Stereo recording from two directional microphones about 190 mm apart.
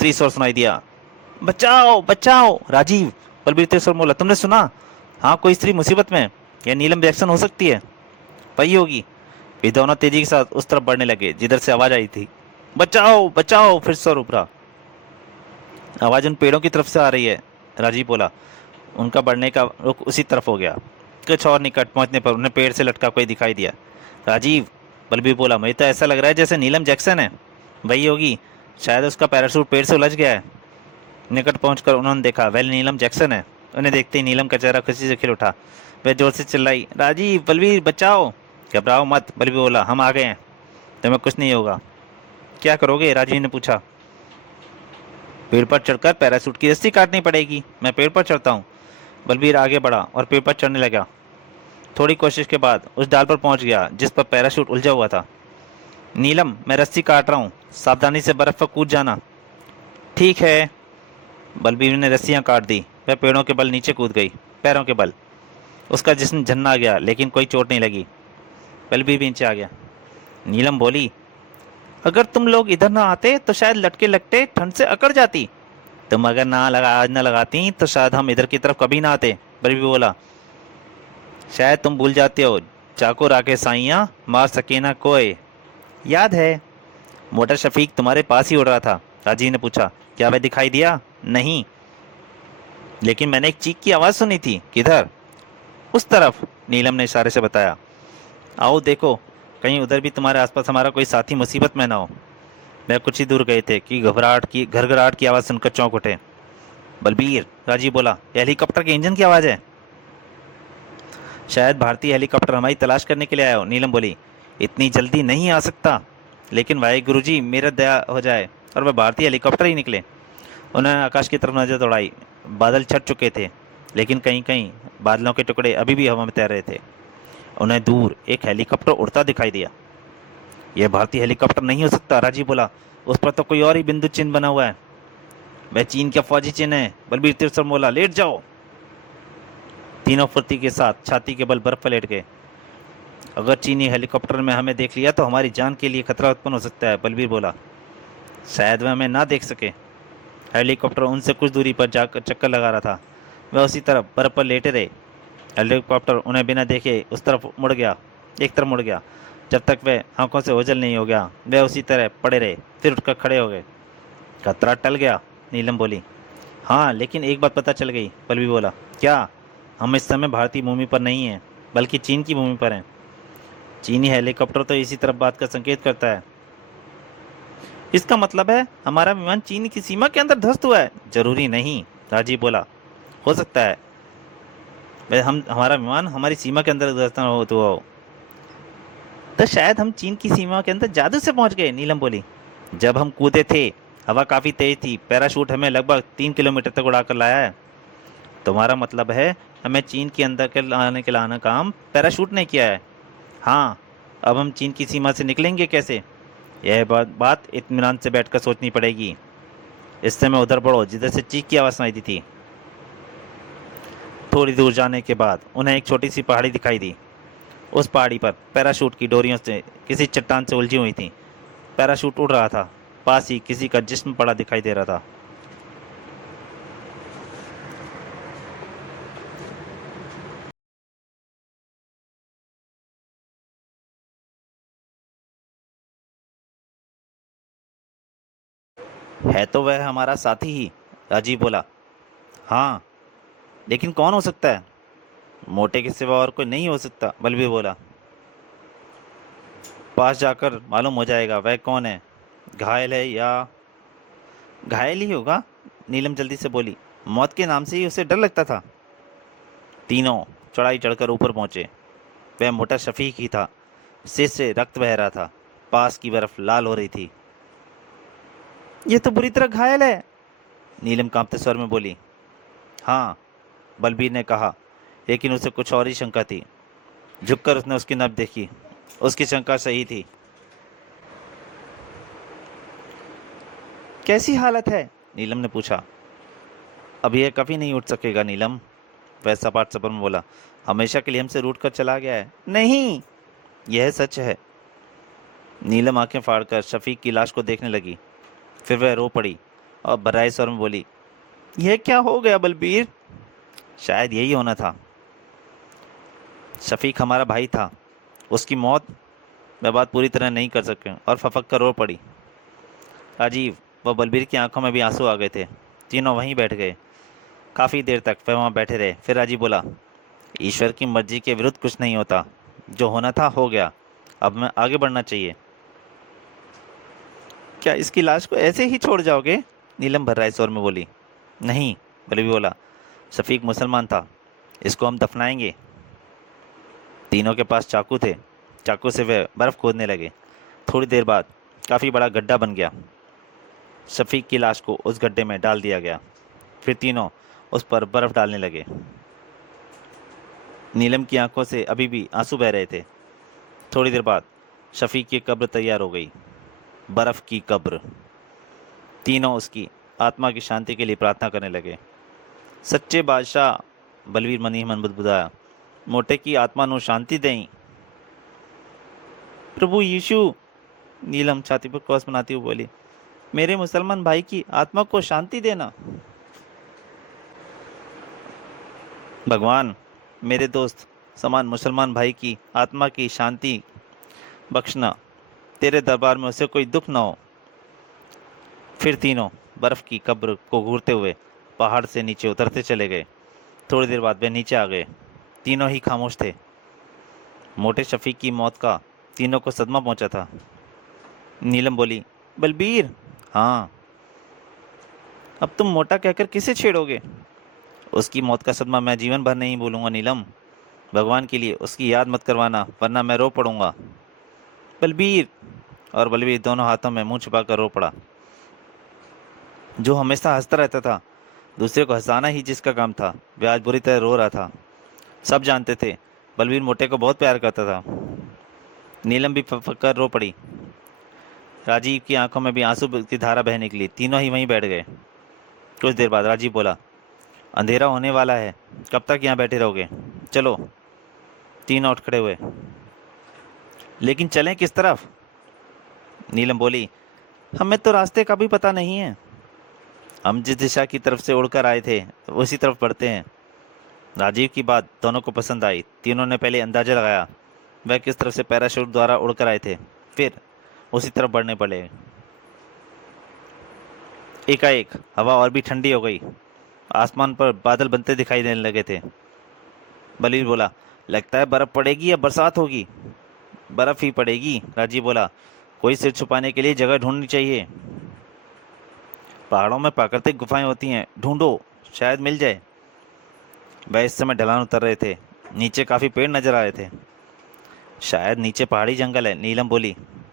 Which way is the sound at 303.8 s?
50° right (ahead or behind).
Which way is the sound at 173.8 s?
35° right (ahead or behind).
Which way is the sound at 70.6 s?
55° right (ahead or behind).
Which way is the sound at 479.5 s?
55° right (ahead or behind).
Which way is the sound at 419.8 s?
60° right (ahead or behind).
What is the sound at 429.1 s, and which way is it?
Speech, 60° right (ahead or behind).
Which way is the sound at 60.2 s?
65° right (ahead or behind).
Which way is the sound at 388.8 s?
60° right (ahead or behind).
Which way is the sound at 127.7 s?
50° right (ahead or behind).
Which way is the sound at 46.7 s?
60° right (ahead or behind).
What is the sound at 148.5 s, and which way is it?
Speech, 45° right (ahead or behind).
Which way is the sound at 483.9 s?
55° right (ahead or behind).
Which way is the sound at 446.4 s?
60° right (ahead or behind).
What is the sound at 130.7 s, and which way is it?
Speech, 45° right (ahead or behind).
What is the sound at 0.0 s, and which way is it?
A man's voice, 55° right (ahead or behind).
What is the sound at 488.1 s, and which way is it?
Speech, 55° right (ahead or behind).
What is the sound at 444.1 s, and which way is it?
A man's voice, 55° right (ahead or behind).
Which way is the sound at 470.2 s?
60° right (ahead or behind).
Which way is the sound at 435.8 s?
60° right (ahead or behind).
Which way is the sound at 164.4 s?
40° right (ahead or behind).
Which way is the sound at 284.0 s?
35° right (ahead or behind).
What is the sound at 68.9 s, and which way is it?
Speech, 45° right (ahead or behind).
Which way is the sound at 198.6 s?
45° right (ahead or behind).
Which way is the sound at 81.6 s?
60° right (ahead or behind).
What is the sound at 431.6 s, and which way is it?
Speech, 60° right (ahead or behind).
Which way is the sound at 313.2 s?
50° right (ahead or behind).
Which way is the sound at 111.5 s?
45° right (ahead or behind).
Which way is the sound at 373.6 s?
50° right (ahead or behind).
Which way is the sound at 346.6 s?
60° right (ahead or behind).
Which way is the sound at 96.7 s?
60° right (ahead or behind).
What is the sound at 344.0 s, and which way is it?
Speech, 55° right (ahead or behind).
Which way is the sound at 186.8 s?
40° right (ahead or behind).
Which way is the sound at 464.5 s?
60° right (ahead or behind).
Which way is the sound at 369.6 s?
55° right (ahead or behind).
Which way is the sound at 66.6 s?
70° right (ahead or behind).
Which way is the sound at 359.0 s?
50° right (ahead or behind).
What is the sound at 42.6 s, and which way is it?
Speech, 65° right (ahead or behind).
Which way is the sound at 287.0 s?
45° right (ahead or behind).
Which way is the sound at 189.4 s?
40° right (ahead or behind).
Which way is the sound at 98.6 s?
55° right (ahead or behind).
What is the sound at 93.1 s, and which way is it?
Speech, 60° right (ahead or behind).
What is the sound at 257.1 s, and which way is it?
Speech, 45° right (ahead or behind).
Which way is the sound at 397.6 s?
55° right (ahead or behind).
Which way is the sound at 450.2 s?
55° right (ahead or behind).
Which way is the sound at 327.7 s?
50° right (ahead or behind).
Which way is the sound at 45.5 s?
60° right (ahead or behind).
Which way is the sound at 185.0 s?
40° right (ahead or behind).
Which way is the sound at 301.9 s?
50° right (ahead or behind).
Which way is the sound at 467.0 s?
60° right (ahead or behind).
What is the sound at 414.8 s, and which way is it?
Speech, 55° right (ahead or behind).